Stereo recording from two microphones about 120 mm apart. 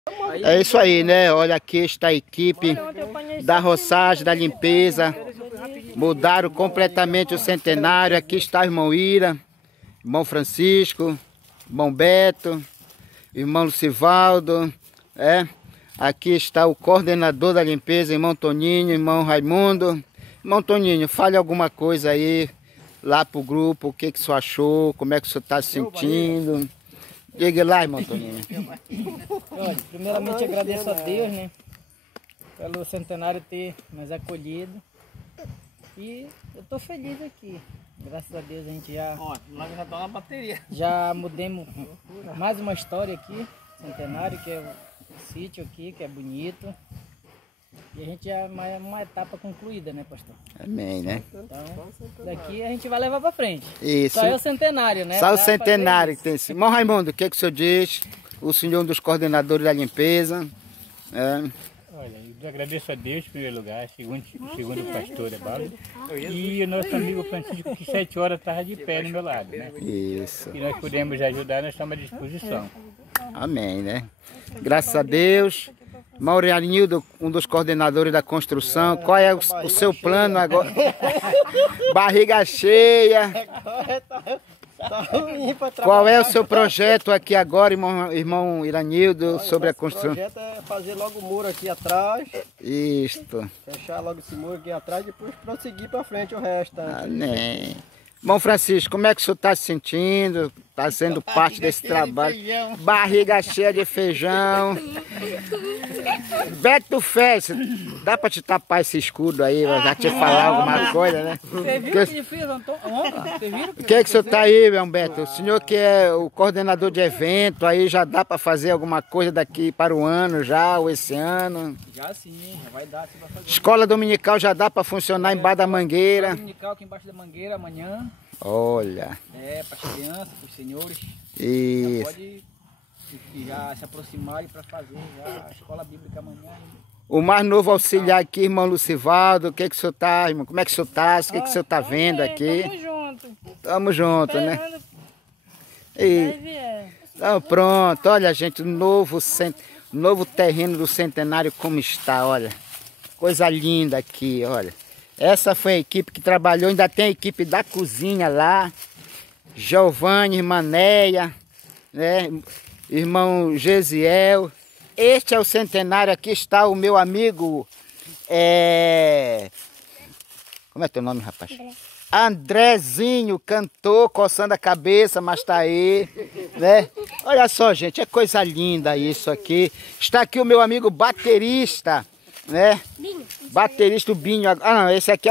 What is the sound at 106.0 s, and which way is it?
Speech, 15° left (ahead or behind).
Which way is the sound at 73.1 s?
15° left (ahead or behind).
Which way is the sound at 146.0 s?
20° left (ahead or behind).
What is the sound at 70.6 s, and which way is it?
Speech, 40° right (ahead or behind).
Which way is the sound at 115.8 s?
15° left (ahead or behind).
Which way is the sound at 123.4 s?
15° left (ahead or behind).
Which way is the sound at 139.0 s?
15° left (ahead or behind).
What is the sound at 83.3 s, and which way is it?
Speech, 50° right (ahead or behind).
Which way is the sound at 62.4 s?
50° right (ahead or behind).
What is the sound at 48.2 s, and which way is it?
Speech, 50° right (ahead or behind).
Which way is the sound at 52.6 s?
55° right (ahead or behind).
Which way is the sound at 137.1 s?
15° left (ahead or behind).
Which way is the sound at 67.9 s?
40° right (ahead or behind).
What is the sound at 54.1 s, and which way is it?
Speech, 50° right (ahead or behind).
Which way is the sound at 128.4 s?
15° left (ahead or behind).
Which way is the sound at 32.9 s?
55° right (ahead or behind).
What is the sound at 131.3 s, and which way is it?
Speech, 15° left (ahead or behind).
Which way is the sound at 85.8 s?
15° left (ahead or behind).